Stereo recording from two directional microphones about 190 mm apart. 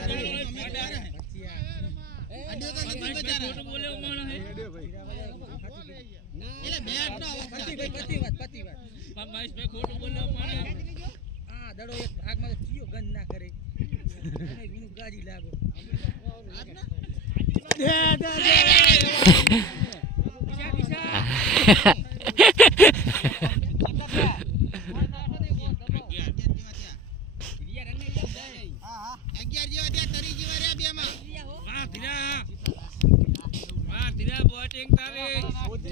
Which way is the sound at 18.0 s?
50° left (ahead or behind).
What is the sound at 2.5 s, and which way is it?
Vehicle, 60° left (ahead or behind).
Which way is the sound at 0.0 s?
60° left (ahead or behind).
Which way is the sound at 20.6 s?
70° left (ahead or behind).